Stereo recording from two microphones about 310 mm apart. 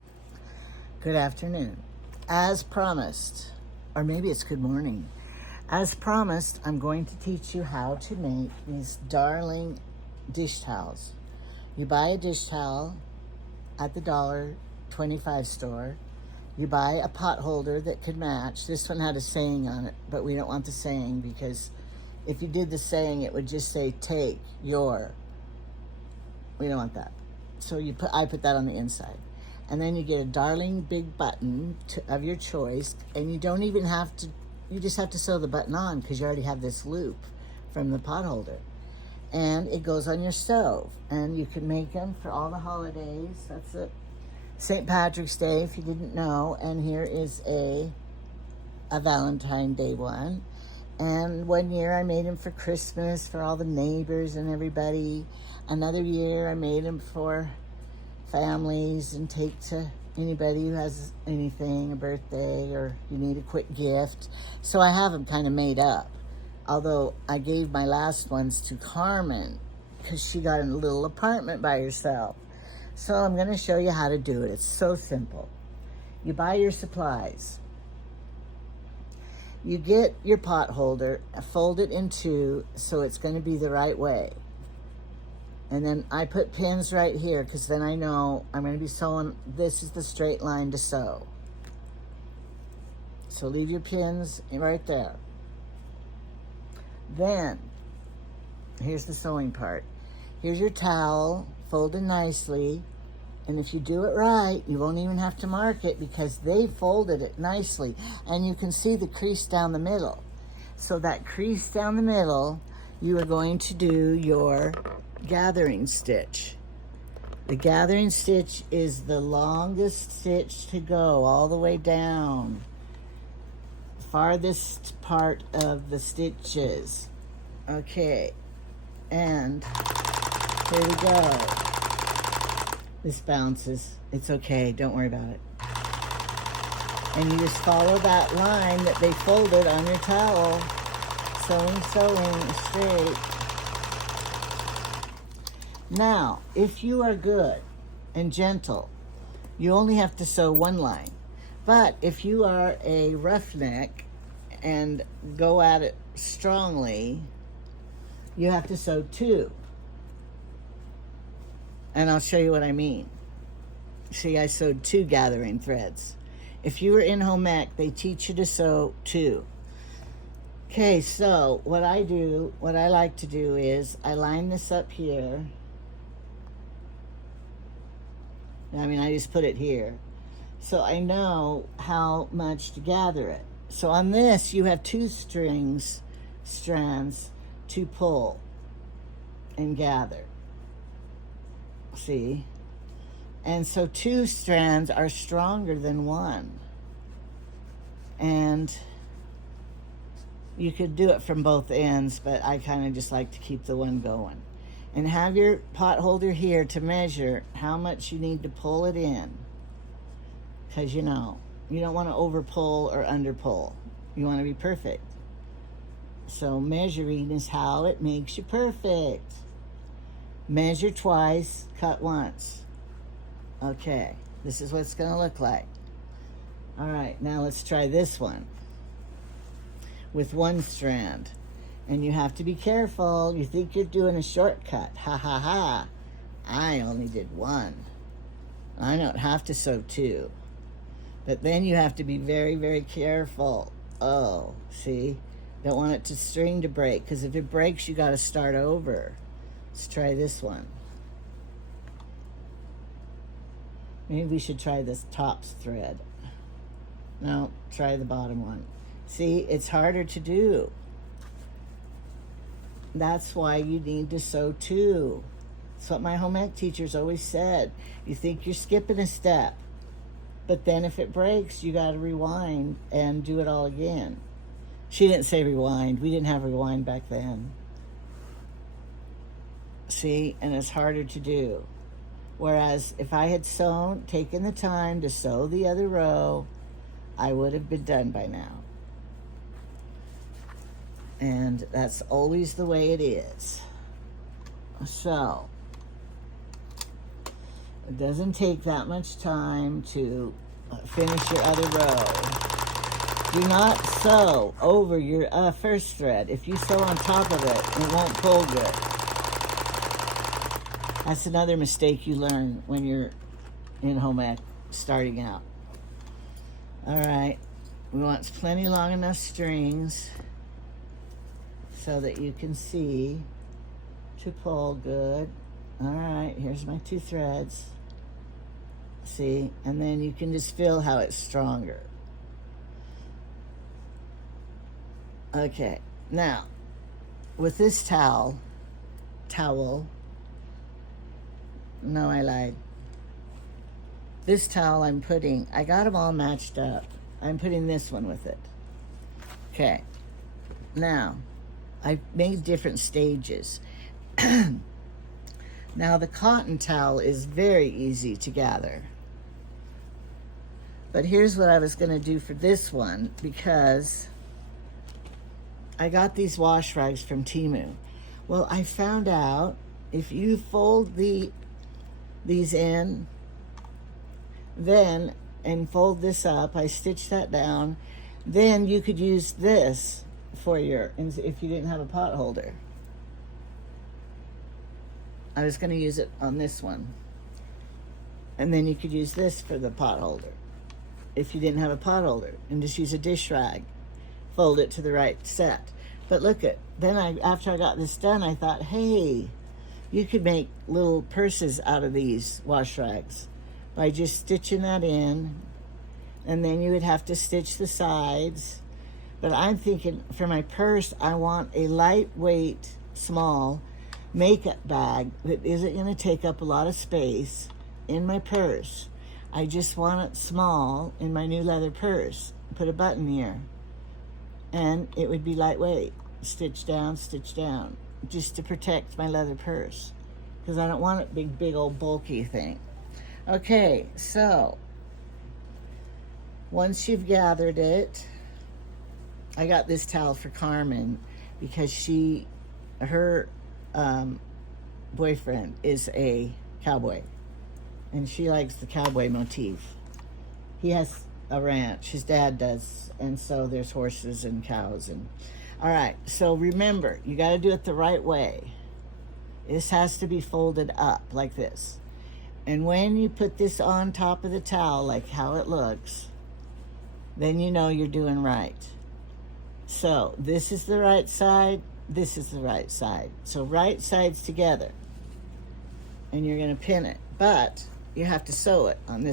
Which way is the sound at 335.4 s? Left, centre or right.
Right.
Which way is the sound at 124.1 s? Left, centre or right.
Right.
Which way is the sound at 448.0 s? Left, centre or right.
Right.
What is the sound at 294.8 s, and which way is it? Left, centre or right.
Speech, centre.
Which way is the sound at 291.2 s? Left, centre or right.
Right.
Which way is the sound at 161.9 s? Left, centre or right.
Right.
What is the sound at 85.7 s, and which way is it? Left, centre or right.
Speech, centre.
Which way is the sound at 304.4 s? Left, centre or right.
Centre.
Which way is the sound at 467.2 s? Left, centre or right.
Right.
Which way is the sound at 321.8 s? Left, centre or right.
Right.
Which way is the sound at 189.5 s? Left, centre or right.
Right.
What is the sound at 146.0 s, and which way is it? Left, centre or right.
Speech, right.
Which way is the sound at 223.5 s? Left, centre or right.
Right.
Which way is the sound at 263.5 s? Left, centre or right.
Right.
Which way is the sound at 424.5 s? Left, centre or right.
Right.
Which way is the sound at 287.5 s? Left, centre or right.
Right.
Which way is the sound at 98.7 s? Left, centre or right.
Centre.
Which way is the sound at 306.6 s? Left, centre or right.
Centre.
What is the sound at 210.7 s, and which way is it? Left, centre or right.
Speech, right.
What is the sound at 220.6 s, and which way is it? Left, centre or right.
Speech, right.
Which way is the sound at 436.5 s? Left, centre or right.
Right.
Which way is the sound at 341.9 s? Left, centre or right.
Right.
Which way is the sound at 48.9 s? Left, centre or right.
Centre.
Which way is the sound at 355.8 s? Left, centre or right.
Right.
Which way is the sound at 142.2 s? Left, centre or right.
Centre.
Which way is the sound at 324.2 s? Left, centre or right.
Right.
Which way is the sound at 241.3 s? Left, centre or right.
Right.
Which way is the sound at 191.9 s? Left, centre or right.
Right.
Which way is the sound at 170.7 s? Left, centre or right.
Right.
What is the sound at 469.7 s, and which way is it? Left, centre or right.
Speech, right.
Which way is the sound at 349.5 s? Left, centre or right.
Right.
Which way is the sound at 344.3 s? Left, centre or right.
Right.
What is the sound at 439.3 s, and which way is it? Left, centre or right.
Speech, right.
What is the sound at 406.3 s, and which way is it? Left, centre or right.
Speech, right.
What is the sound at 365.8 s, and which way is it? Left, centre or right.
Speech, right.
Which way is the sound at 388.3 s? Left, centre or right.
Right.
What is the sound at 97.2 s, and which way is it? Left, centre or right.
Speech, centre.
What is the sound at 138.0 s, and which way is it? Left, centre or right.
Speech, right.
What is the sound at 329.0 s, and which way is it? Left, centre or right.
Speech, right.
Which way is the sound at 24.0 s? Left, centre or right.
Centre.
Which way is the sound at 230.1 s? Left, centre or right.
Right.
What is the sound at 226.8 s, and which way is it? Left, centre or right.
Speech, right.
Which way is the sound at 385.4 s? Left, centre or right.
Right.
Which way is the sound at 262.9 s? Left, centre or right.
Right.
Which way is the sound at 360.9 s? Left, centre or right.
Right.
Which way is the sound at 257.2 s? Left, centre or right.
Right.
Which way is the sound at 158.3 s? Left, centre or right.
Right.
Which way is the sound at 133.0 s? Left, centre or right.
Right.